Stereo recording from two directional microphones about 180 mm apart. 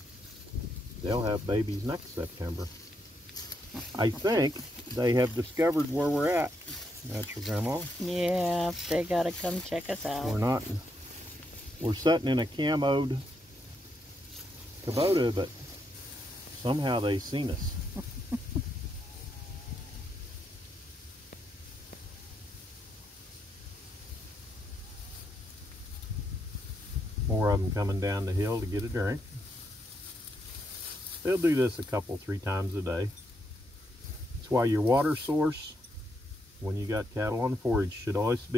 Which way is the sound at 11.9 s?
25° right (ahead or behind).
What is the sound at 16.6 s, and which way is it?
Speech, 25° right (ahead or behind).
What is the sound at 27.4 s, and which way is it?
Speech, 20° right (ahead or behind).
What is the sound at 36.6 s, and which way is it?
Speech, 15° right (ahead or behind).